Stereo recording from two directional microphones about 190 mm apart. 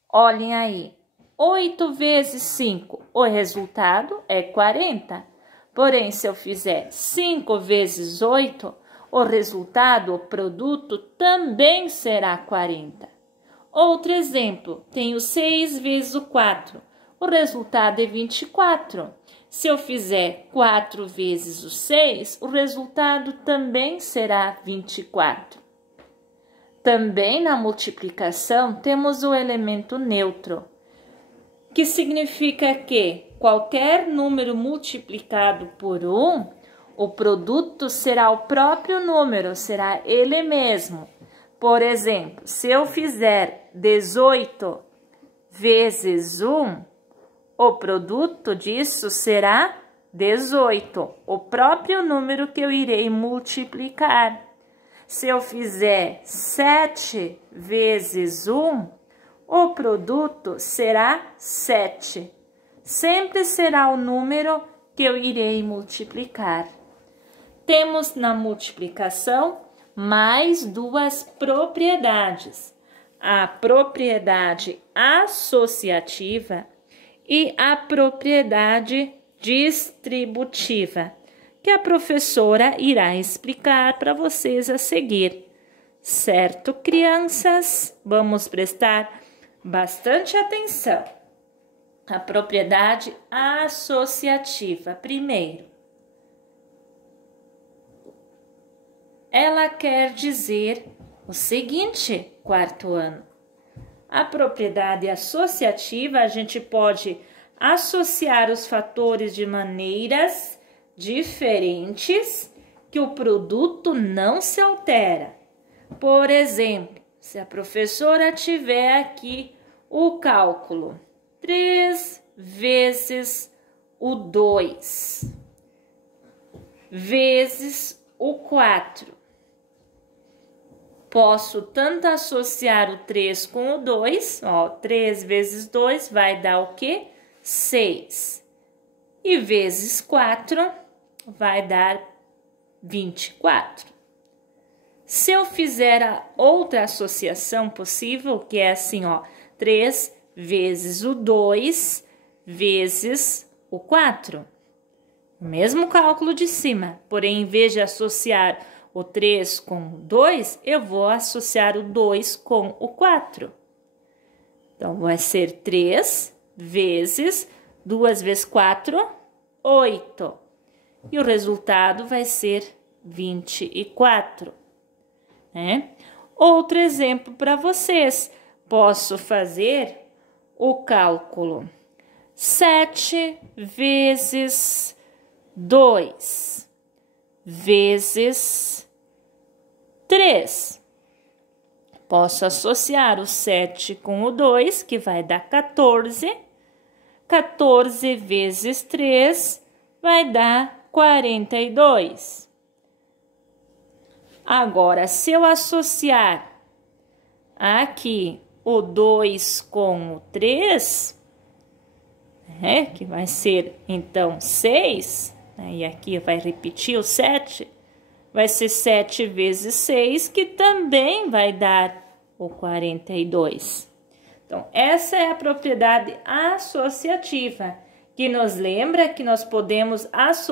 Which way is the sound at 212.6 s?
35° right (ahead or behind).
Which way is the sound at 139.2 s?
50° right (ahead or behind).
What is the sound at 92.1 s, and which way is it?
A woman's voice, 55° right (ahead or behind).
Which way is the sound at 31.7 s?
30° right (ahead or behind).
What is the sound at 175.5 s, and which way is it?
A woman's voice, 35° right (ahead or behind).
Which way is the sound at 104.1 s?
55° right (ahead or behind).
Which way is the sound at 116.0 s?
50° right (ahead or behind).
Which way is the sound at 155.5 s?
45° right (ahead or behind).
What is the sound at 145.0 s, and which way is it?
A woman's voice, 50° right (ahead or behind).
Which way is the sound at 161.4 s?
45° right (ahead or behind).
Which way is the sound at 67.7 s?
30° right (ahead or behind).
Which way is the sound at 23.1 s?
20° right (ahead or behind).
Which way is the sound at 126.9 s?
55° right (ahead or behind).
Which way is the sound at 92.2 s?
60° right (ahead or behind).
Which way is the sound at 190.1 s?
35° right (ahead or behind).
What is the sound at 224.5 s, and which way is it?
A woman's voice, 40° right (ahead or behind).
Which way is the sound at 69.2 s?
25° right (ahead or behind).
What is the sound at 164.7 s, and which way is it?
Speech, 50° right (ahead or behind).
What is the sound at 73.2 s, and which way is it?
A woman's voice, 50° right (ahead or behind).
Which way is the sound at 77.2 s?
45° right (ahead or behind).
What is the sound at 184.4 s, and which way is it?
Speech, 40° right (ahead or behind).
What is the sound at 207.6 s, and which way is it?
A woman's voice, 35° right (ahead or behind).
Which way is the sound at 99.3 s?
55° right (ahead or behind).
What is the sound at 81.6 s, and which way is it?
A woman's voice, 45° right (ahead or behind).